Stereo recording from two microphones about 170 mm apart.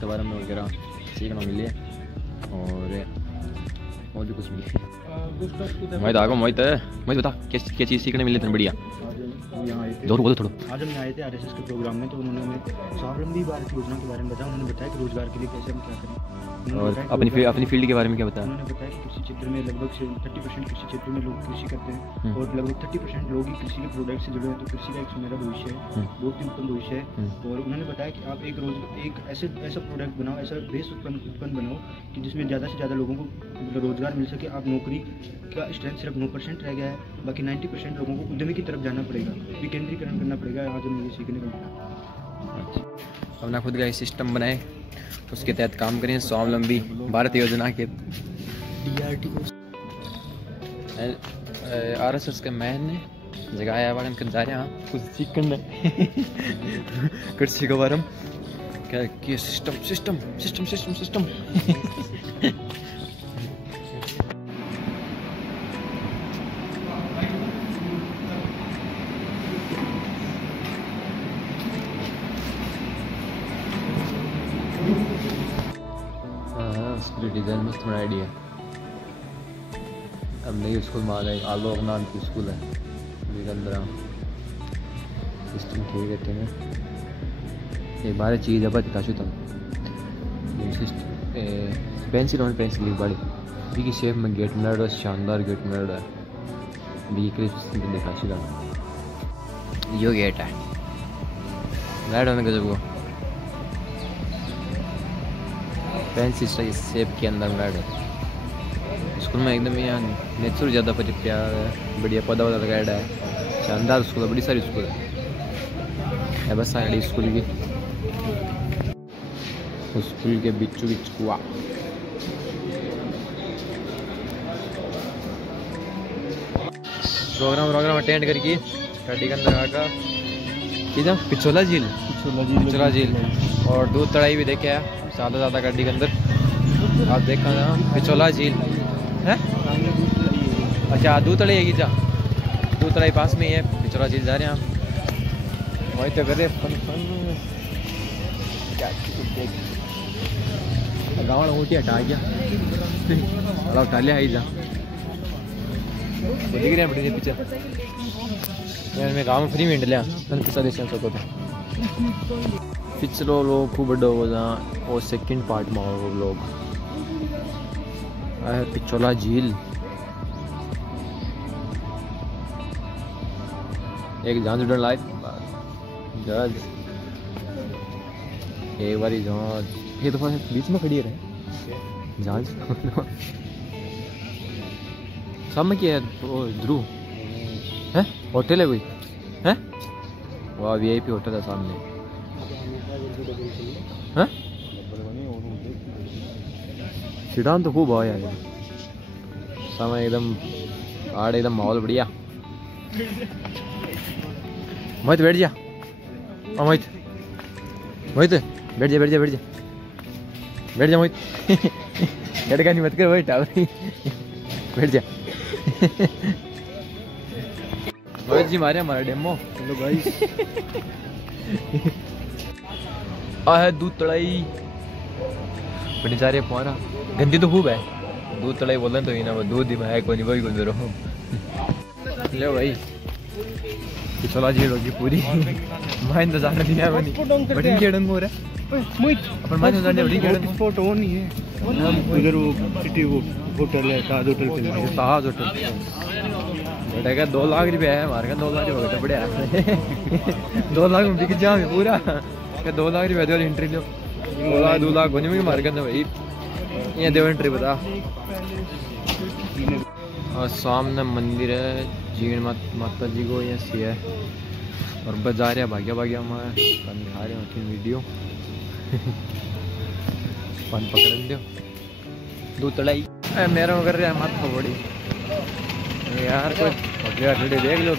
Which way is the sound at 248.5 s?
15° left (ahead or behind).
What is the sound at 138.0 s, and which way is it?
Music, centre (ahead or behind).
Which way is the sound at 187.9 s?
5° right (ahead or behind).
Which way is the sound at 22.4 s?
Centre (ahead or behind).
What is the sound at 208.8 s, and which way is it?
Speech, 10° right (ahead or behind).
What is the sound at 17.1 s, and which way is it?
Speech, 15° right (ahead or behind).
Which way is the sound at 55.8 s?
10° right (ahead or behind).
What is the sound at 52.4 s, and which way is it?
Speech, centre (ahead or behind).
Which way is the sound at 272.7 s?
10° left (ahead or behind).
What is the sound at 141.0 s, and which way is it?
Speech, 10° right (ahead or behind).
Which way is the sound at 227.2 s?
5° right (ahead or behind).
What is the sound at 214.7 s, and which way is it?
Speech, centre (ahead or behind).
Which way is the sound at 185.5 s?
5° right (ahead or behind).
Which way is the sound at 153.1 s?
90° left.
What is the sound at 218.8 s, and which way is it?
Speech, 20° right (ahead or behind).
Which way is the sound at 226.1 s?
15° right (ahead or behind).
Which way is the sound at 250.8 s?
5° right (ahead or behind).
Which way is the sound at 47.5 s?
10° right (ahead or behind).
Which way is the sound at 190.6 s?
5° right (ahead or behind).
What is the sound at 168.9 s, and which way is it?
Speech, 5° right (ahead or behind).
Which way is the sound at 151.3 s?
70° left (ahead or behind).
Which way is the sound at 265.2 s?
5° left (ahead or behind).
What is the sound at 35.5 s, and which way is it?
Speech, 5° right (ahead or behind).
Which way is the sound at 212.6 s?
15° right (ahead or behind).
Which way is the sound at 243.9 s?
35° right (ahead or behind).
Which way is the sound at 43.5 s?
Centre (ahead or behind).